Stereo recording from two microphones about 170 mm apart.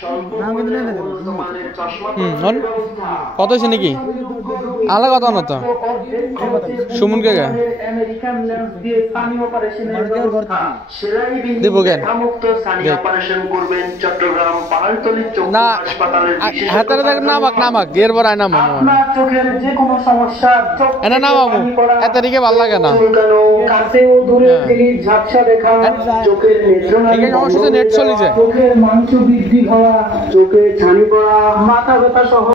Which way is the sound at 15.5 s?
15° right (ahead or behind).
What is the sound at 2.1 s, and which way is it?
A man's voice, 25° right (ahead or behind).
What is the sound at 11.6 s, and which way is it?
A man's voice, 20° right (ahead or behind).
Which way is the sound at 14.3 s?
40° right (ahead or behind).